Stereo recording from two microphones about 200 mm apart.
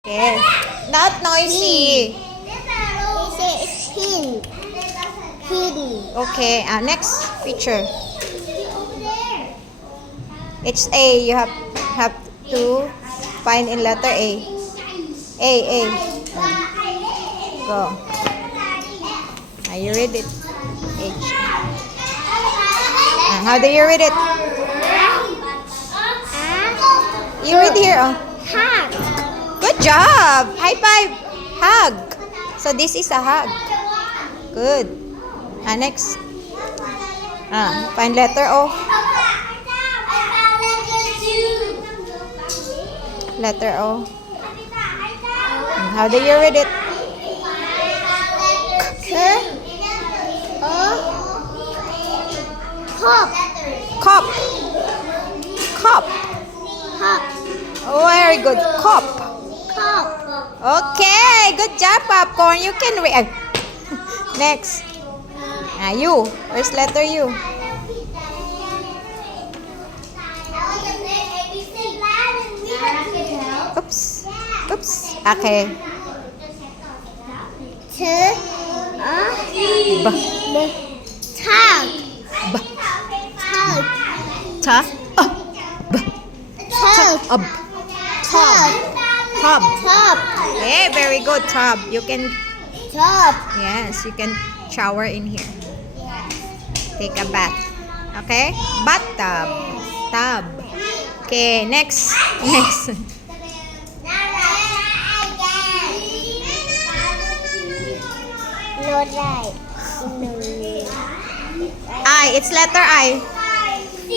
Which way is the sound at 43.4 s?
10° right (ahead or behind).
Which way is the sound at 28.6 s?
10° right (ahead or behind).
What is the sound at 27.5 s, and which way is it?
Speech, 10° right (ahead or behind).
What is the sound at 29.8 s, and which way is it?
A woman's voice, centre (ahead or behind).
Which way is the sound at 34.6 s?
5° right (ahead or behind).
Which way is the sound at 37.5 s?
10° right (ahead or behind).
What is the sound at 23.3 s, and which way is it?
Speech, 10° right (ahead or behind).